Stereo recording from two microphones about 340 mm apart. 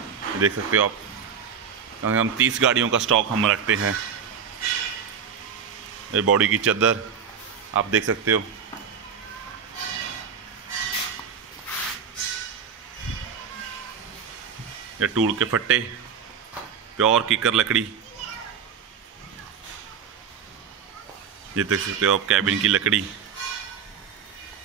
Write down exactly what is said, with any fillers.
देख सकते हो आप, कम से कम तीस गाड़ियों का स्टॉक हम रखते हैं। ये बॉडी की चादर आप देख सकते हो, ये टूल के फट्टे, प्योर किकर लकड़ी, ये देख सकते हो आप कैबिन की लकड़ी।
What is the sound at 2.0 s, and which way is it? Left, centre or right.
Speech, right.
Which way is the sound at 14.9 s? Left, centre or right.
Right.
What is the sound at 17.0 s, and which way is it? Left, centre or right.
Speech, centre.